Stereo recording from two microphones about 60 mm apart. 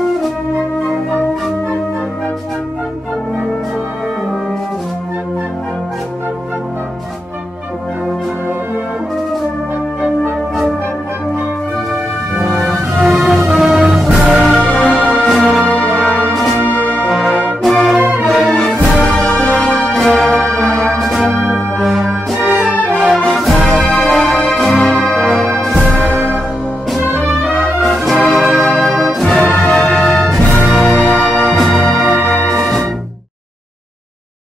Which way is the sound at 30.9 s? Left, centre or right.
Left.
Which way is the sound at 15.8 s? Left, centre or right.
Centre.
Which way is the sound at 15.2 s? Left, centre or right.
Centre.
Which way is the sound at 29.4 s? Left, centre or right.
Left.